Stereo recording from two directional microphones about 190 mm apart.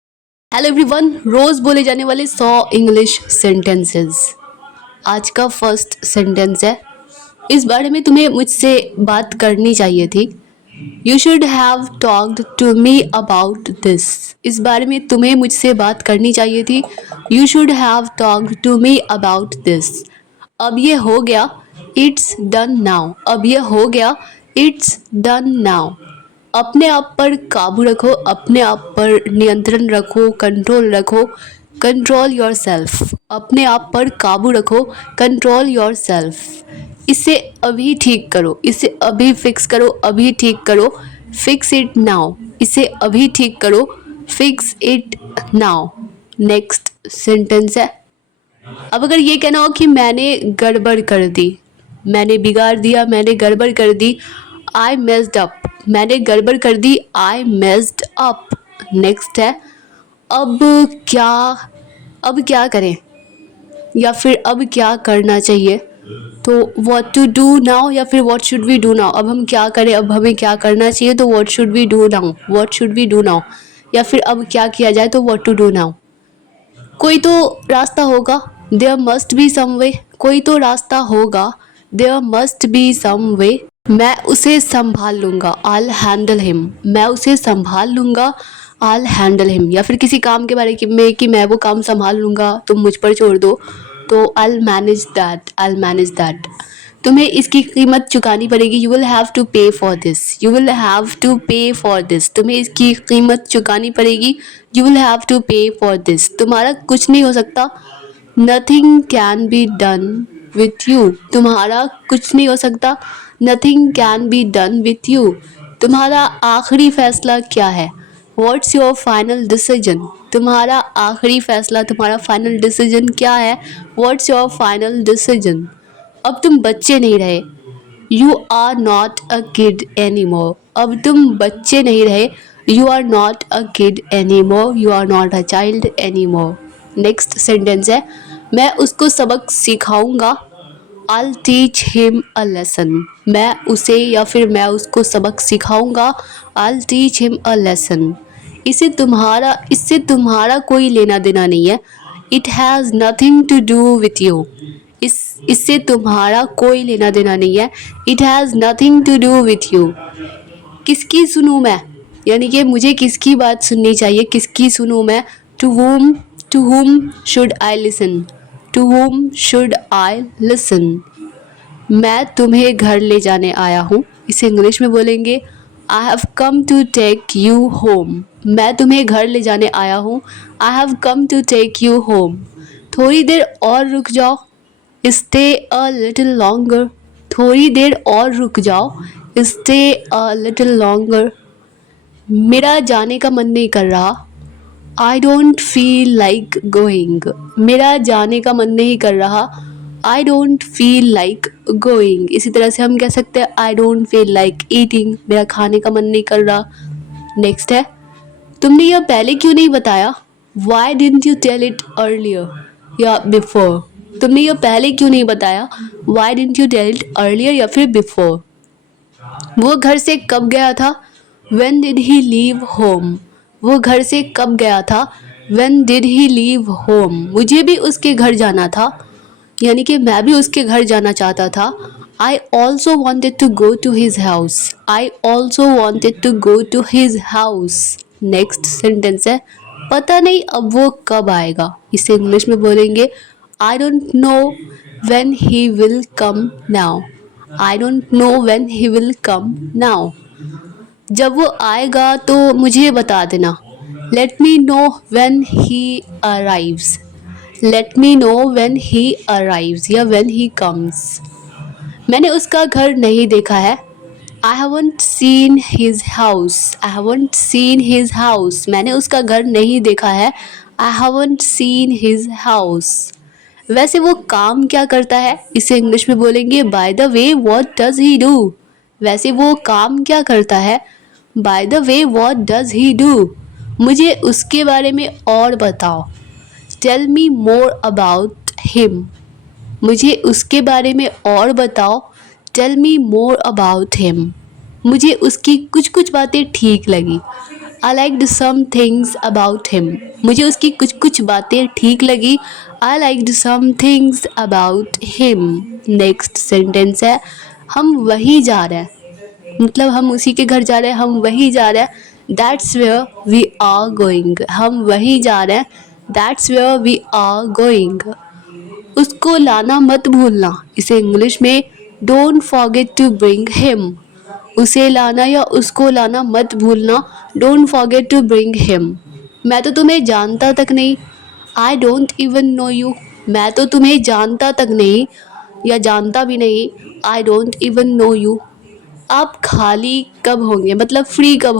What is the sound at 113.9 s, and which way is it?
A woman's voice, 40° left (ahead or behind).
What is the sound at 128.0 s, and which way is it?
A woman's voice, 35° left (ahead or behind).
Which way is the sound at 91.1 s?
40° left (ahead or behind).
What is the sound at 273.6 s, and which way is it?
Speech, 45° left (ahead or behind).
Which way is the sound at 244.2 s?
45° left (ahead or behind).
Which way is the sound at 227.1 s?
30° left (ahead or behind).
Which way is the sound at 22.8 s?
40° left (ahead or behind).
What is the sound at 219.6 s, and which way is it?
A woman's voice, 45° left (ahead or behind).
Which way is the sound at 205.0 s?
40° left (ahead or behind).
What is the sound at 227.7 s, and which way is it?
A woman's voice, 35° left (ahead or behind).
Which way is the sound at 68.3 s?
40° left (ahead or behind).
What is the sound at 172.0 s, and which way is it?
A woman's voice, 40° left (ahead or behind).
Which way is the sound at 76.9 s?
35° left (ahead or behind).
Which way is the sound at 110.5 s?
30° left (ahead or behind).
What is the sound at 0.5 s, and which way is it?
A woman's voice, 40° left (ahead or behind).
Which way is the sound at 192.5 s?
35° left (ahead or behind).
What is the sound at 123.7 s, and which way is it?
A woman's voice, 35° left (ahead or behind).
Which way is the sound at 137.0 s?
40° left (ahead or behind).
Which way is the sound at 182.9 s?
35° left (ahead or behind).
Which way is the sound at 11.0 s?
35° left (ahead or behind).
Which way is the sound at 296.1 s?
40° left (ahead or behind).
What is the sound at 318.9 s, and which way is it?
Speech, 35° left (ahead or behind).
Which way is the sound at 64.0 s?
40° left (ahead or behind).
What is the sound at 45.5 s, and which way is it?
A woman's voice, 50° left (ahead or behind).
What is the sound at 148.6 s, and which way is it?
A woman's voice, 35° left (ahead or behind).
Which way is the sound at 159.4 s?
40° left (ahead or behind).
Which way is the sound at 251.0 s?
40° left (ahead or behind).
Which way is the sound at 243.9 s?
25° left (ahead or behind).